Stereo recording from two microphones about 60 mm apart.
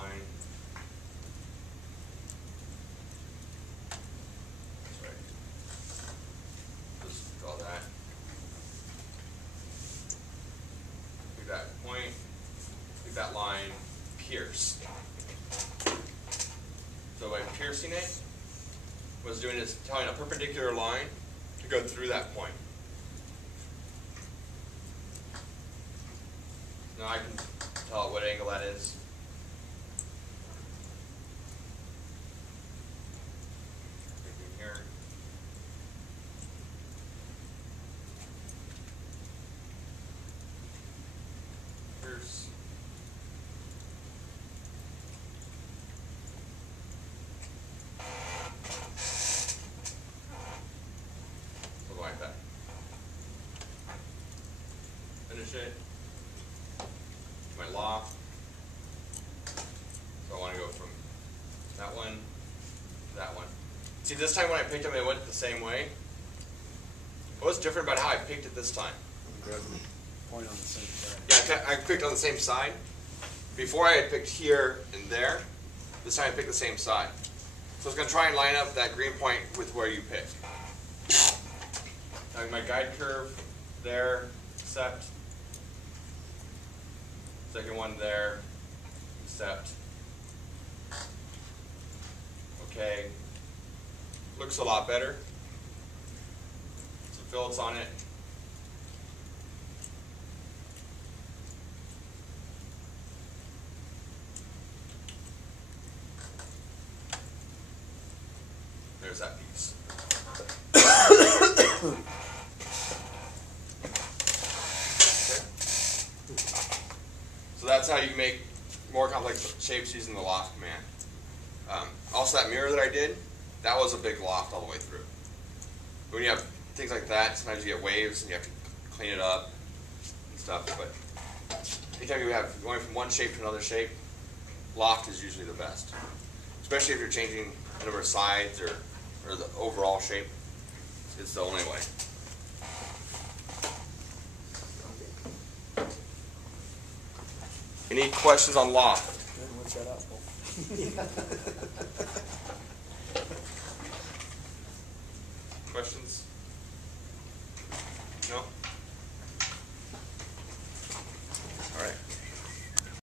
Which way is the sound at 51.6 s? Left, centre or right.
Centre.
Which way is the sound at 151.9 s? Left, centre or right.
Left.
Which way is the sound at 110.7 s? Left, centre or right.
Left.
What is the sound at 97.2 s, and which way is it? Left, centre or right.
Speech, centre.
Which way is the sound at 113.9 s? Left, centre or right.
Centre.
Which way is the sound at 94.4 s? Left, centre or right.
Centre.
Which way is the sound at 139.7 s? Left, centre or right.
Centre.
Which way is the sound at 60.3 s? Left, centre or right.
Centre.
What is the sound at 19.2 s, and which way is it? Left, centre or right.
Speech, centre.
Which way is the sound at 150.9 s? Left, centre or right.
Left.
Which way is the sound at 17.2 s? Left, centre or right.
Centre.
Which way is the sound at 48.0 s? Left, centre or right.
Centre.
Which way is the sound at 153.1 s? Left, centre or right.
Centre.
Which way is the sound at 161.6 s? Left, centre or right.
Right.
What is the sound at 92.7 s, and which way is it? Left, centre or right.
A man's voice, centre.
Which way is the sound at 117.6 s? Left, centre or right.
Centre.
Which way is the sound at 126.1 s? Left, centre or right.
Centre.